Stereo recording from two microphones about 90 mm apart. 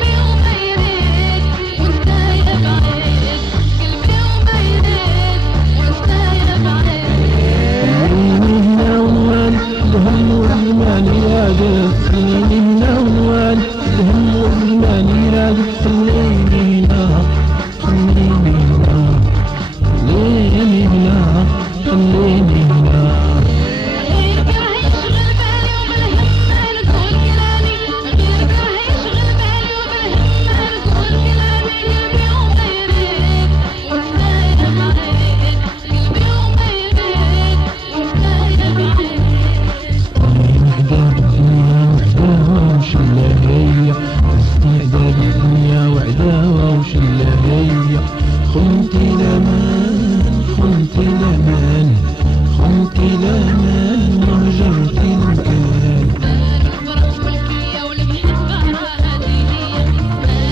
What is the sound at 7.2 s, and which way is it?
Vehicle, 55° right (ahead or behind).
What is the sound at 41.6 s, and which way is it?
Vehicle, 55° right (ahead or behind).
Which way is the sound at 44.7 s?
65° right (ahead or behind).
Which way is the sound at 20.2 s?
60° right (ahead or behind).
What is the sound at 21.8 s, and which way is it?
Music, 70° right (ahead or behind).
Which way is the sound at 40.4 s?
60° right (ahead or behind).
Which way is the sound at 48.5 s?
70° right (ahead or behind).